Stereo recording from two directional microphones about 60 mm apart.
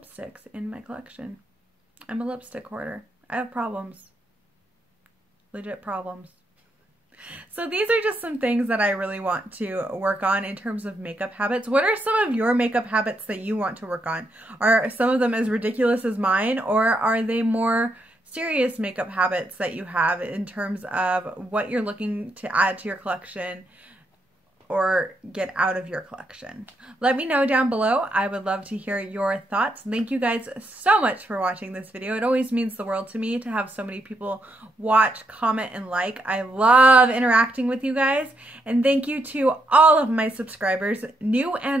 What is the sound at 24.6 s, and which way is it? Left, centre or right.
Speech, centre.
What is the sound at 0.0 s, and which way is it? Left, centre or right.
Speech, right.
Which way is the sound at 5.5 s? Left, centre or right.
Right.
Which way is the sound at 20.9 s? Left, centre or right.
Right.